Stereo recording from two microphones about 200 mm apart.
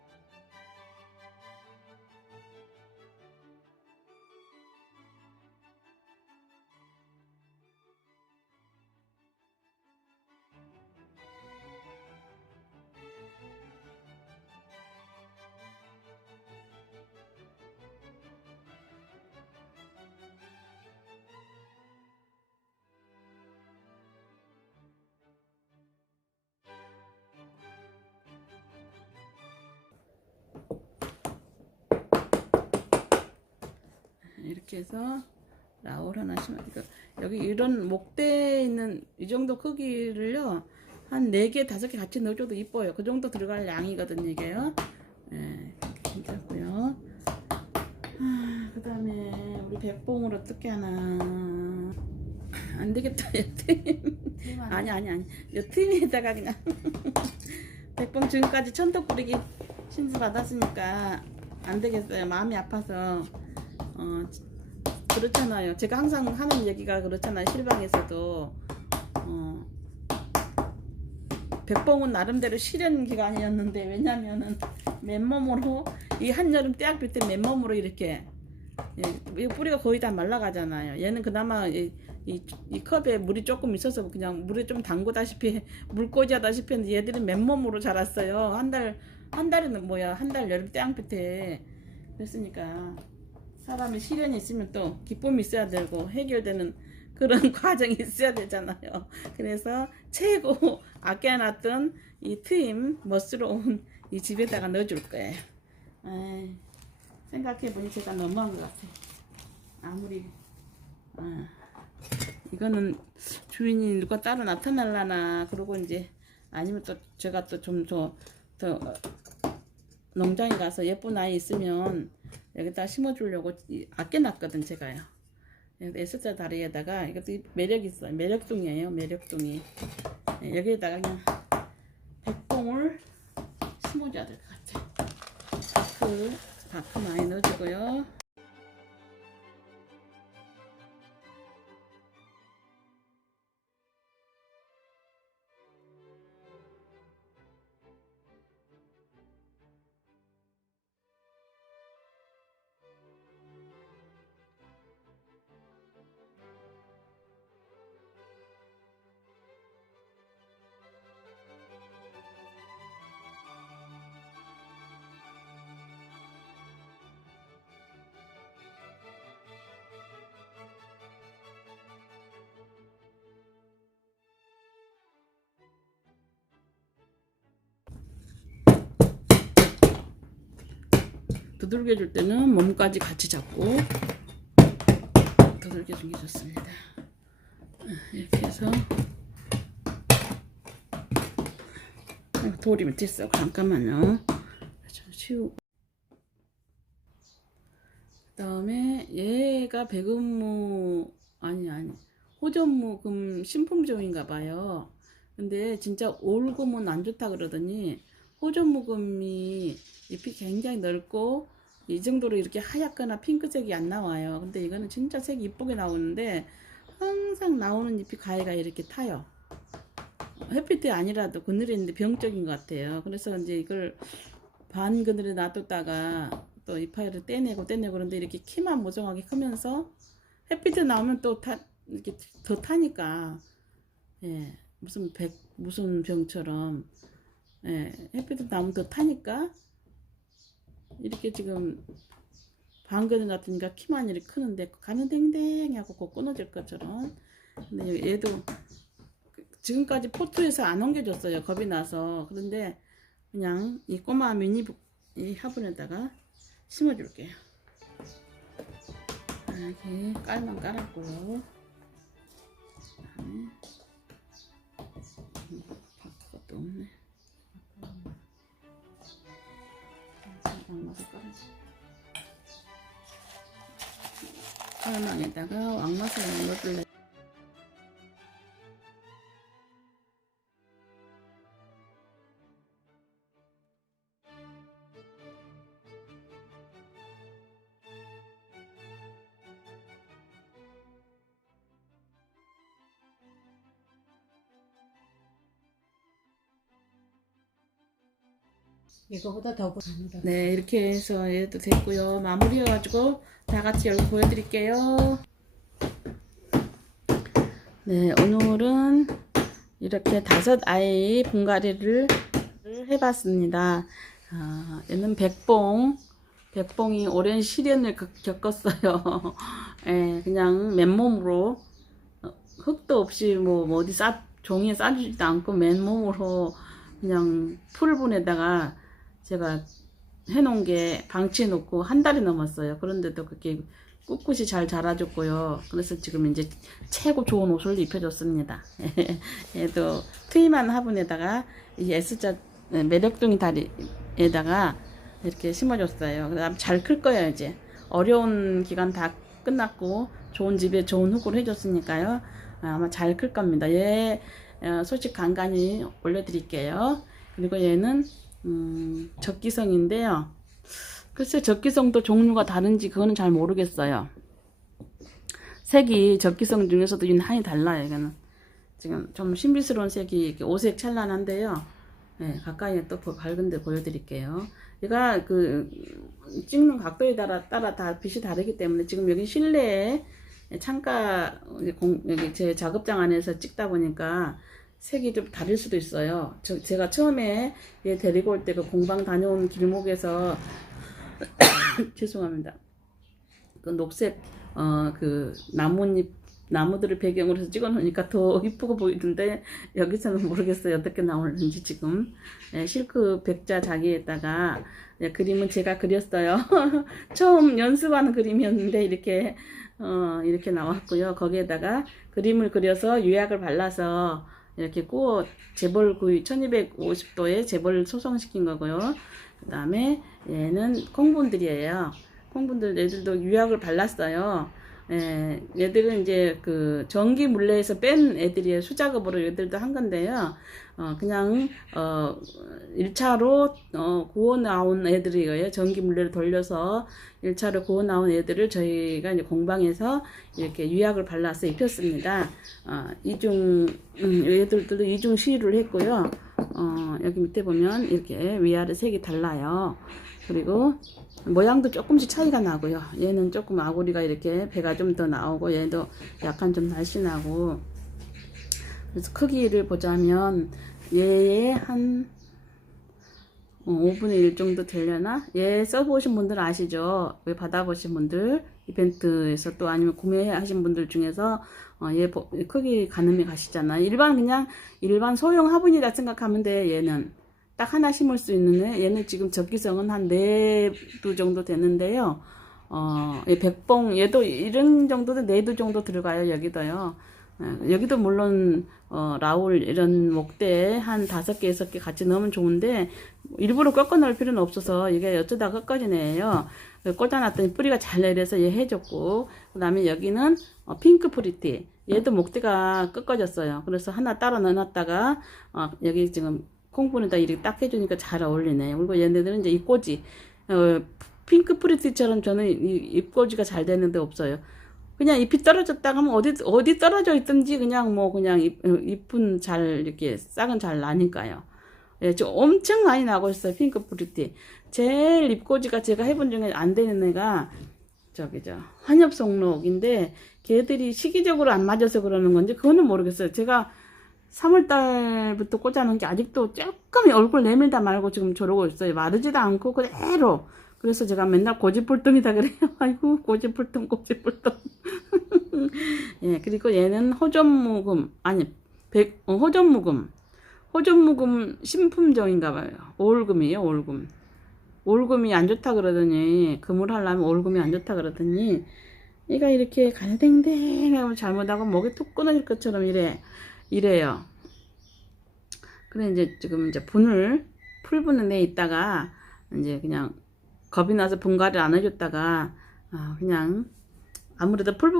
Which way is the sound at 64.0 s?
50° right (ahead or behind).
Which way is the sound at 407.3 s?
5° right (ahead or behind).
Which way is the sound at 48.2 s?
60° right (ahead or behind).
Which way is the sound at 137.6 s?
55° right (ahead or behind).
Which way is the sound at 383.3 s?
Centre (ahead or behind).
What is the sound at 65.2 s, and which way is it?
A woman's voice, 50° right (ahead or behind).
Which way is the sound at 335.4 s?
5° right (ahead or behind).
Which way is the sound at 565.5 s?
Centre (ahead or behind).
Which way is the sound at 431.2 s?
Centre (ahead or behind).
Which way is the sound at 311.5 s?
5° left (ahead or behind).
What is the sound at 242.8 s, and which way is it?
A woman's voice, 45° right (ahead or behind).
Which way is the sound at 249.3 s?
55° right (ahead or behind).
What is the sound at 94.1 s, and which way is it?
Speech, 60° right (ahead or behind).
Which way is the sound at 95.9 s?
45° right (ahead or behind).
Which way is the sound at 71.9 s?
50° right (ahead or behind).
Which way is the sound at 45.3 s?
55° right (ahead or behind).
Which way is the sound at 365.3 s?
5° right (ahead or behind).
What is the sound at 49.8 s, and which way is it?
A woman's voice, 60° right (ahead or behind).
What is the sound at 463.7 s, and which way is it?
Speech, 15° left (ahead or behind).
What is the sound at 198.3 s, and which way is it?
Speech, 55° right (ahead or behind).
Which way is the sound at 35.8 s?
50° right (ahead or behind).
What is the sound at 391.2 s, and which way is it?
Speech, 5° right (ahead or behind).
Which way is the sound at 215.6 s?
45° right (ahead or behind).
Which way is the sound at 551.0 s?
Centre (ahead or behind).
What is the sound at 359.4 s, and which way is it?
Speech, centre (ahead or behind).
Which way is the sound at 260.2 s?
55° right (ahead or behind).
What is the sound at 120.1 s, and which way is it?
Speech, 55° right (ahead or behind).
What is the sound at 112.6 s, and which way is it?
Speech, 60° right (ahead or behind).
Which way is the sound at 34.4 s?
55° right (ahead or behind).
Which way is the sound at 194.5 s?
50° right (ahead or behind).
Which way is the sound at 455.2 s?
15° left (ahead or behind).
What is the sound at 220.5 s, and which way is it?
Speech, 45° right (ahead or behind).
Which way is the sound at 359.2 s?
Centre (ahead or behind).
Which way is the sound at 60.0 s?
60° right (ahead or behind).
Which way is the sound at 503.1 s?
5° left (ahead or behind).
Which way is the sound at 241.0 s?
45° right (ahead or behind).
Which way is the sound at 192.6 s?
55° right (ahead or behind).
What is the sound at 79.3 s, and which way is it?
Speech, 50° right (ahead or behind).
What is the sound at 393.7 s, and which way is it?
Speech, centre (ahead or behind).